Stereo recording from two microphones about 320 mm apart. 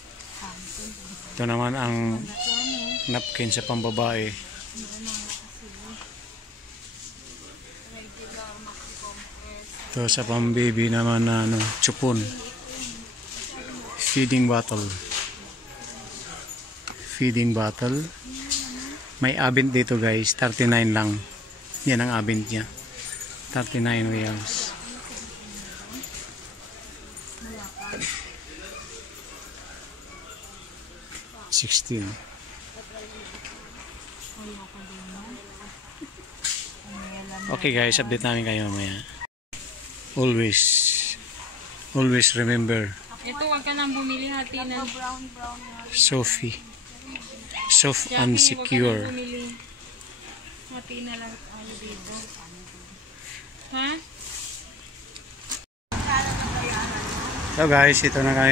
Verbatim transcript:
Ito naman ang napkin sa pambabae. Ito sa pambaby naman na ano, chupon. Feeding bottle. Feeding bottle. May abint dito guys, thirty-nine lang. Yan ang abint niya. thirty-nine reals. sixteen. Okay guys, update namin kayo mamaya. Always, always remember. Ito, wag ka nang bumili hatinan. Sophie. Soft and secure. Hati na lang ano dito. Ha? So guys, ito na kayo.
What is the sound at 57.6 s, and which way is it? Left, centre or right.
Speech, centre.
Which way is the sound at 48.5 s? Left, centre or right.
Right.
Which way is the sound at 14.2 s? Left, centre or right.
Centre.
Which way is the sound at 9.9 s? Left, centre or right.
Centre.